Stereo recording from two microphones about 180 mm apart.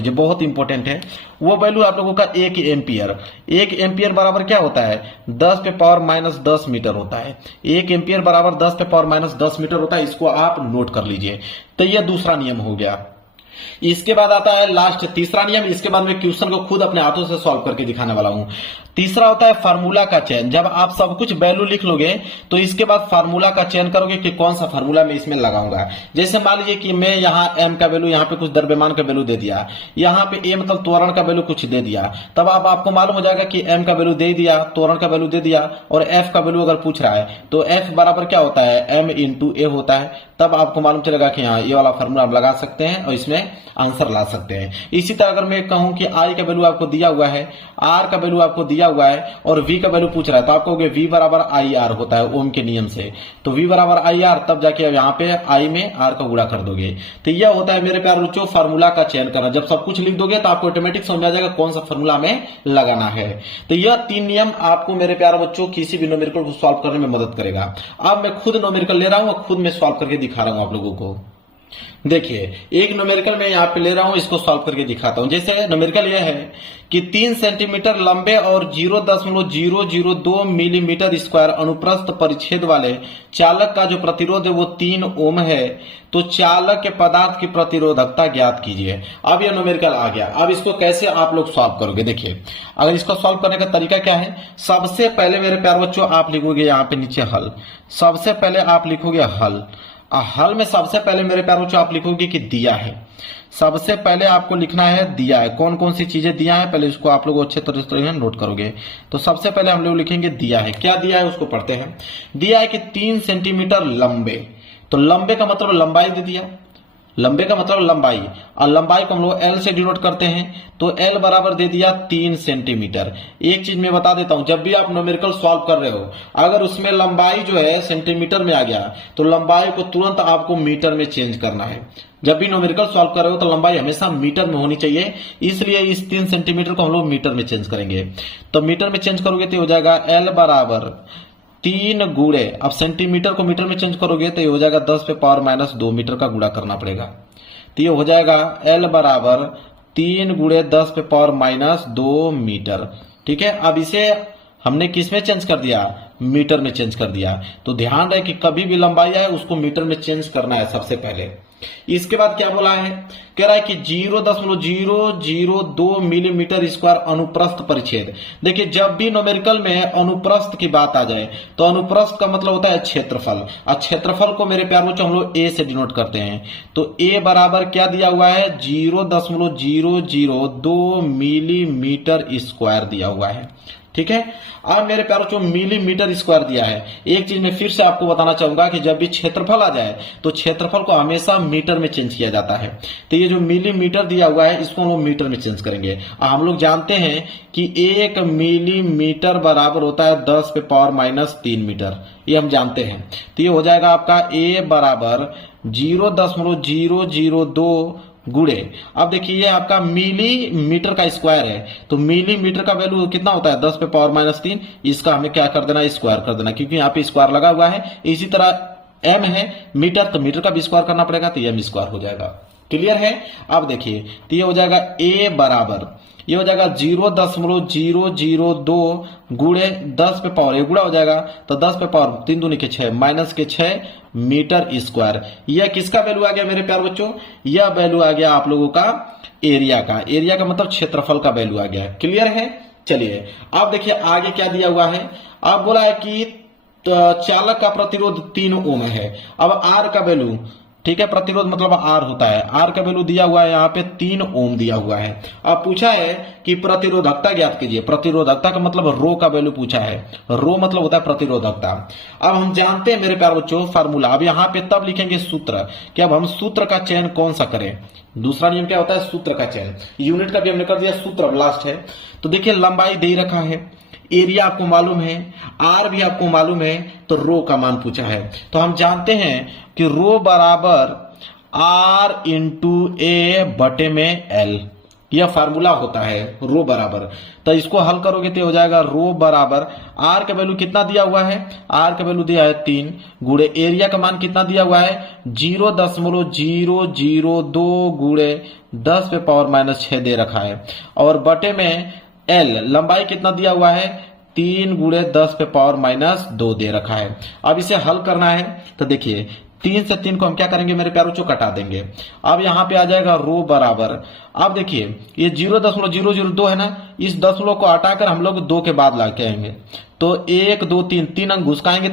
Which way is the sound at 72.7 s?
30° left (ahead or behind).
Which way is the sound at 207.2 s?
35° left (ahead or behind).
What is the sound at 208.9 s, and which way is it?
A man's voice, 40° left (ahead or behind).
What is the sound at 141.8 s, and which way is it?
Speech, 35° left (ahead or behind).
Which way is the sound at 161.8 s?
40° left (ahead or behind).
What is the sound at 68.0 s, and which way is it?
Speech, 30° left (ahead or behind).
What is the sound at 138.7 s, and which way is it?
Speech, 40° left (ahead or behind).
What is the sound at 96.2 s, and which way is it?
A man's voice, 50° left (ahead or behind).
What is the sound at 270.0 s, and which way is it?
Speech, 25° left (ahead or behind).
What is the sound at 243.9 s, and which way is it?
Speech, 35° left (ahead or behind).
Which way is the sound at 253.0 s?
40° left (ahead or behind).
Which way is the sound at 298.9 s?
30° left (ahead or behind).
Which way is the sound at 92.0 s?
25° left (ahead or behind).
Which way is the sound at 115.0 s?
40° left (ahead or behind).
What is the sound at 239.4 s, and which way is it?
Speech, 40° left (ahead or behind).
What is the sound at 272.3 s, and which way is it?
Speech, 35° left (ahead or behind).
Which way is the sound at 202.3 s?
35° left (ahead or behind).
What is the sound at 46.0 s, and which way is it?
Speech, 35° left (ahead or behind).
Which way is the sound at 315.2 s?
35° left (ahead or behind).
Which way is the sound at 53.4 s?
30° left (ahead or behind).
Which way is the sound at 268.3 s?
30° left (ahead or behind).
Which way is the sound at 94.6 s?
40° left (ahead or behind).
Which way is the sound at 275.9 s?
40° left (ahead or behind).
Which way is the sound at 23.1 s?
35° left (ahead or behind).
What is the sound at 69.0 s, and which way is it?
A man's voice, 30° left (ahead or behind).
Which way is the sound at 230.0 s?
35° left (ahead or behind).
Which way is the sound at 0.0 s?
35° left (ahead or behind).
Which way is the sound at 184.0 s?
40° left (ahead or behind).